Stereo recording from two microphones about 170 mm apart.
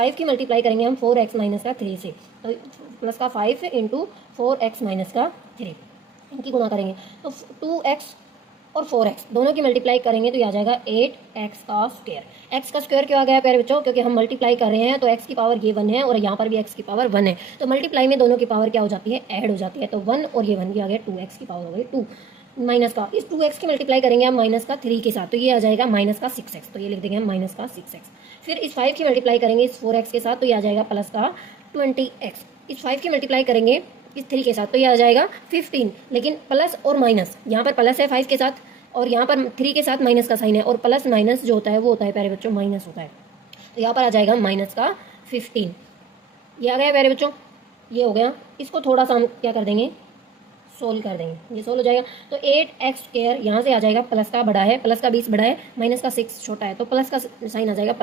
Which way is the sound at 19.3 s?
40° right (ahead or behind).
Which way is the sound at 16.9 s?
60° right (ahead or behind).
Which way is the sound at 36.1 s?
40° right (ahead or behind).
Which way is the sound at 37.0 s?
60° right (ahead or behind).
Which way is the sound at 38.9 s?
45° right (ahead or behind).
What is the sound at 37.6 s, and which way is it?
A woman's voice, 45° right (ahead or behind).